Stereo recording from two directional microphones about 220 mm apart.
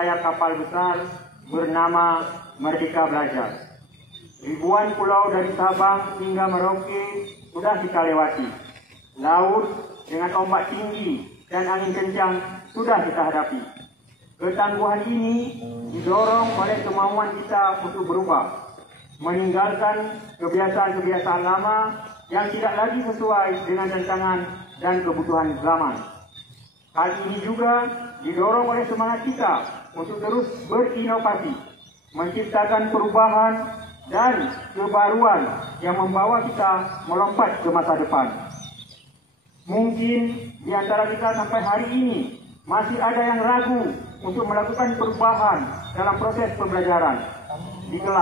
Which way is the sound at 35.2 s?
15° left (ahead or behind).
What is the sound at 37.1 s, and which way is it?
A man's voice, 15° left (ahead or behind).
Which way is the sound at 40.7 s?
20° left (ahead or behind).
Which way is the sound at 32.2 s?
15° left (ahead or behind).